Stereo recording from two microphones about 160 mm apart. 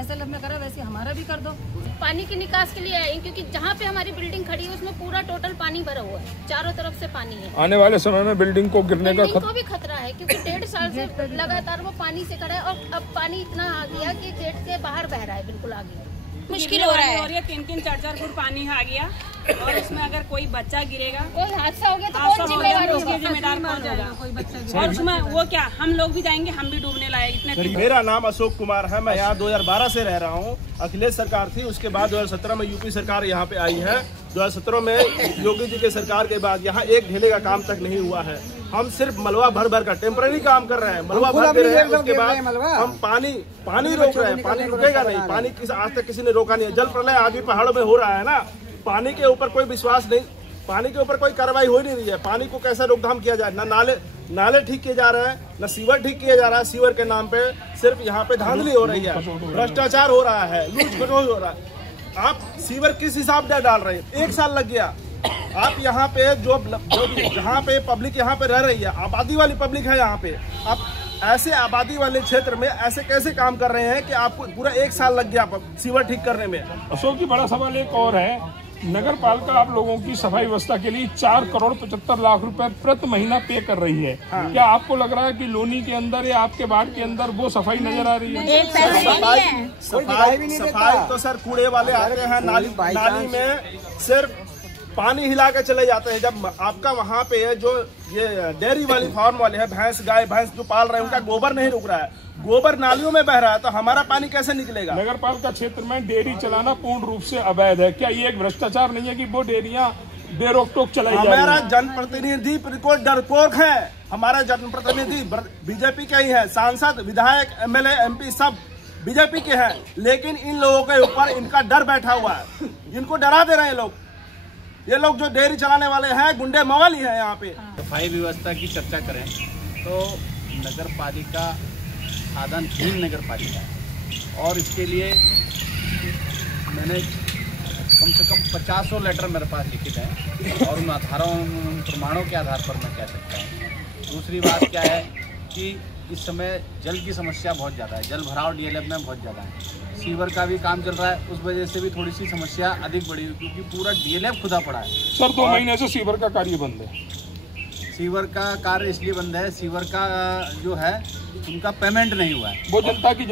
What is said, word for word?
ऐसे लब में करा वैसे हमारा भी कर दो। पानी की निकास के लिए आए क्योंकि जहाँ पे हमारी बिल्डिंग खड़ी है उसमें पूरा टोटल पानी भरा हुआ है, चारों तरफ से पानी है। आने वाले समय में बिल्डिंग को गिरने का खतरा भी खतरा है क्योंकि डेढ़ साल से लगातार वो पानी से खड़ा है और अब पानी इतना आ गया कि गेट के बाहर बह रहा है, बिल्कुल आ गया, मुश्किल हो रहा है। और ये तीन तीन चार चार फुट पानी आ गया और इसमें अगर कोई बच्चा गिरेगा, कोई हादसा हो गया तो कौन जिम्मेदार होगा? जिम्मेदार कौन होगा? और उसमें वो क्या हम लोग भी जाएंगे, हम भी डूबने लायक इतने। मेरा नाम अशोक कुमार है, मैं यहाँ दो हज़ार बारह से रह रहा हूँ। अखिलेश सरकार थी, उसके बाद दो हज़ार सत्रह में यूपी सरकार यहाँ पे आई है। दो हज़ार सत्रह में योगी जी के सरकार के बाद यहाँ एक ढेले का काम तक नहीं हुआ है। हम सिर्फ मलबा भर भर का टेम्पररी काम कर रहे हैं, मलबा भर दे रहे हैं। उसके बाद हम पानी पानी रोक रहे हैं, पानी रुकेगा नहीं। पानी किस आज तक किसी ने रोका नहीं है। जल प्रलय आज भी पहाड़ों में हो रहा है ना, पानी के ऊपर कोई विश्वास नहीं, पानी के ऊपर कोई कार्रवाई हो नहीं रही है। पानी को कैसे रोकथाम किया जाए? ना नाले नाले ठीक किए जा रहे हैं, न सीवर ठीक किया जा रहा है। सीवर के नाम पे सिर्फ यहाँ पे धांधली हो रही है, भ्रष्टाचार हो रहा है, लूट खटोल हो रहा है। आप सीवर किस हिसाब से डाल रहे हैं? एक साल लग गया। आप यहाँ पे जो जहाँ पे पब्लिक यहाँ पे रह रही है, आबादी वाली पब्लिक है यहाँ पे, आप ऐसे आबादी वाले क्षेत्र में ऐसे कैसे काम कर रहे हैं कि आपको पूरा एक साल लग गया सीवर ठीक करने में? अशोक जी, बड़ा सवाल एक और है, नगर पालिका आप लोगों की सफाई व्यवस्था के लिए चार करोड़ पचहत्तर लाख रुपए प्रति महीना पे कर रही है। हाँ। क्या आपको लग रहा है कि लोनी के अंदर या आपके वार्ड के अंदर वो सफाई नजर आ रही है? सफाई सफाई सफाई तो सर कूड़े वाले आते हैं नाली नाली में, सिर्फ पानी हिला के चले जाते हैं। जब आपका वहाँ पे जो ये डेयरी वाली फार्म वाले हैं, भैंस गाय भैंस जो पाल रहे हैं, उनका गोबर नहीं रुक रहा है, गोबर नालियों में बह रहा है, तो हमारा पानी कैसे निकलेगा? नगर पालिका क्षेत्र में डेयरी चलाना पूर्ण रूप से अवैध है। क्या ये एक भ्रष्टाचार नहीं है कि वो डेयरियां बेरोक टोक चलाई जा रही हैं? हमारा जनप्रतिनिधि बिल्कुल डरपोक है। हमारा जनप्रतिनिधि बीजेपी के ही है, सांसद विधायक एमएलए एमपी सब बीजेपी के हैं, लेकिन इन लोगों के ऊपर इनका डर बैठा हुआ है। इनको डरा दे रहे हैं लोग। ये लोग जो डेयरी चलाने वाले हैं गुंडे मवाली हैं यहाँ पे। सफाई व्यवस्था की चर्चा करें तो नगर पालिका साधनहीन नगर पालिका है और इसके लिए मैंने कम से कम पचासों लेटर मेरे पास लिखित हैं और उन आधारों उन प्रमाणों के आधार पर मैं कह सकता हूँ। दूसरी बात क्या है कि इस समय जल की समस्या बहुत ज़्यादा है, जल भराव डीएलएफ में बहुत ज़्यादा है। सीवर का भी काम चल रहा है, उस वजह से भी थोड़ी सी समस्या अधिक बढ़ी हुई क्योंकि पूरा डीएलएफ खुदा पड़ा है। सर दो महीने से सीवर का कार्य बंद है। सीवर का कार्य इसलिए बंद है, सीवर का जो है उनका पेमेंट नहीं हुआ है। वो जनता की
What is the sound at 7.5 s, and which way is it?
Speech, 90° left.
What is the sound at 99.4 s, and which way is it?
A man's voice, 10° left (ahead or behind).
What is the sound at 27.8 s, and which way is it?
A man's voice, 50° left (ahead or behind).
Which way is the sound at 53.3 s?
20° left (ahead or behind).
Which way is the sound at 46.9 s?
20° left (ahead or behind).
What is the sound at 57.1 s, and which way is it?
Speech, 25° left (ahead or behind).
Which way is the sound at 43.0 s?
35° left (ahead or behind).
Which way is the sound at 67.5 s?
15° left (ahead or behind).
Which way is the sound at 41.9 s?
30° right (ahead or behind).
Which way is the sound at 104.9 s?
40° right (ahead or behind).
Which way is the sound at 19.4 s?
45° right (ahead or behind).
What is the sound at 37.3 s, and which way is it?
A man's voice, 30° left (ahead or behind).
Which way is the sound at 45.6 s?
20° left (ahead or behind).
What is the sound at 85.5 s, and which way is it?
Speech, 30° right (ahead or behind).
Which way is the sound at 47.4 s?
35° left (ahead or behind).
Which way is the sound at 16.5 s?
50° left (ahead or behind).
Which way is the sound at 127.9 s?
35° left (ahead or behind).